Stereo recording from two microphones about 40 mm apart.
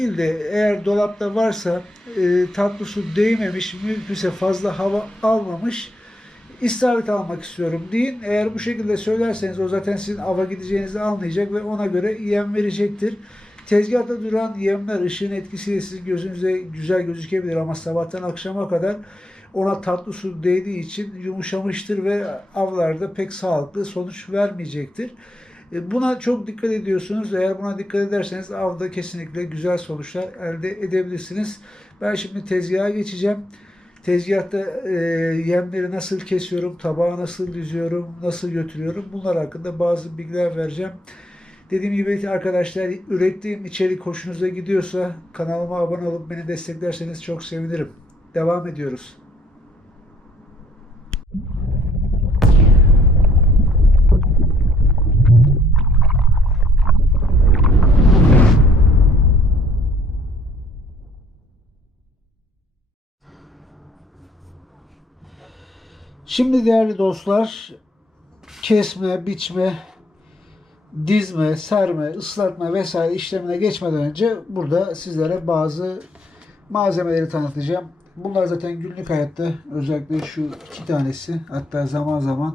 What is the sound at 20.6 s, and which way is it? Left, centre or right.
Speech, left.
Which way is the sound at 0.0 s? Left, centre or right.
Centre.